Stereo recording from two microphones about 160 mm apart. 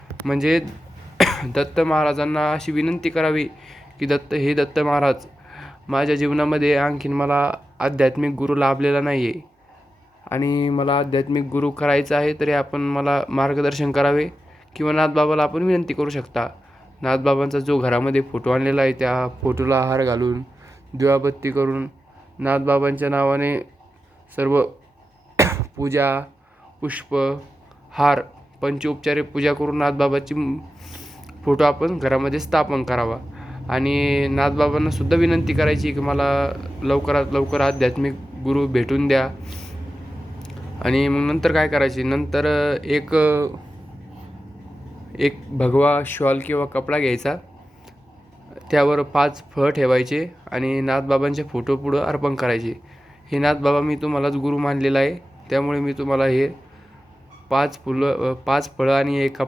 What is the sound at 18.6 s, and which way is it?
Speech, 5° right (ahead or behind).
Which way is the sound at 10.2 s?
15° left (ahead or behind).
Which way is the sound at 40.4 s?
5° left (ahead or behind).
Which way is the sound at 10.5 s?
30° left (ahead or behind).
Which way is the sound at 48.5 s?
5° right (ahead or behind).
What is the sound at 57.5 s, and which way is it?
Speech, centre (ahead or behind).